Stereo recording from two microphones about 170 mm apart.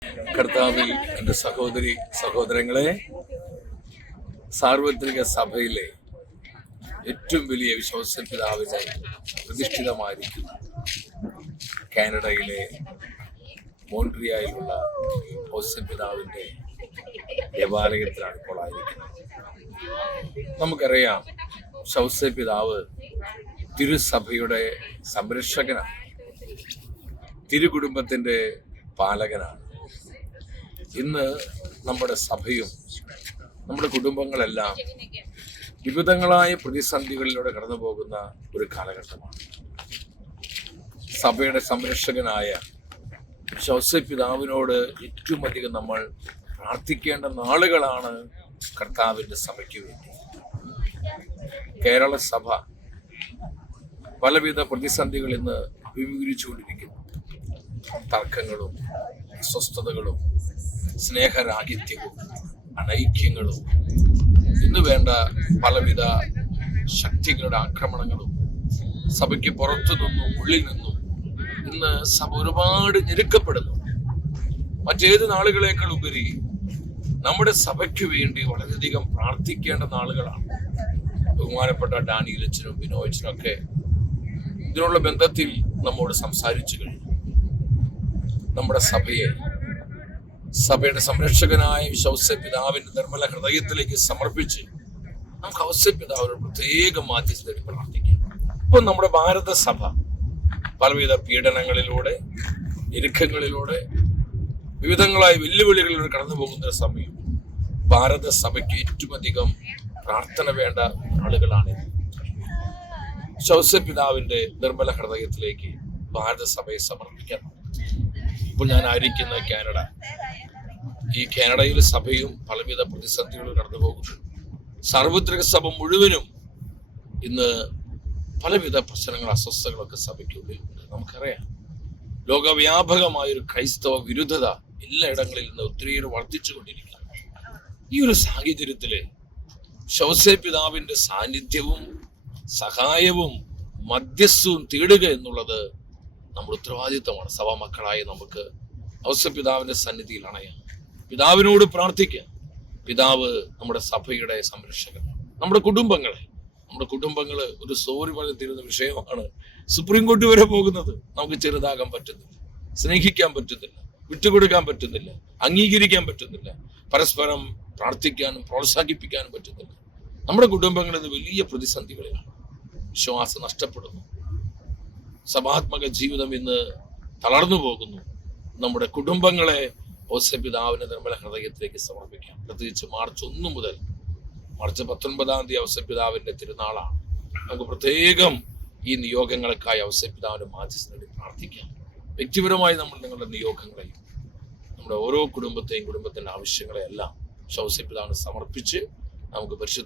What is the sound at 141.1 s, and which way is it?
Speech, 35° right (ahead or behind).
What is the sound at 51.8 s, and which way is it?
Speech, 40° right (ahead or behind).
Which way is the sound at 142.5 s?
30° right (ahead or behind).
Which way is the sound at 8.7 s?
60° right (ahead or behind).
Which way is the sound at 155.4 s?
30° right (ahead or behind).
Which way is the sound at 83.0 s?
45° right (ahead or behind).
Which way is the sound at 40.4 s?
55° right (ahead or behind).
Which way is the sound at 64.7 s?
40° right (ahead or behind).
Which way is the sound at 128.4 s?
35° right (ahead or behind).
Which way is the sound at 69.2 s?
35° right (ahead or behind).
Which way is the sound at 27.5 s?
40° right (ahead or behind).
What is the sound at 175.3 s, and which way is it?
A man's voice, 35° right (ahead or behind).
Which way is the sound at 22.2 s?
40° right (ahead or behind).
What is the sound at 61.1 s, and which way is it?
Speech, 40° right (ahead or behind).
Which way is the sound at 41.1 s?
40° right (ahead or behind).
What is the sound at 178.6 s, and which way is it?
A man's voice, 35° right (ahead or behind).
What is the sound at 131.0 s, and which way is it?
Speech, 35° right (ahead or behind).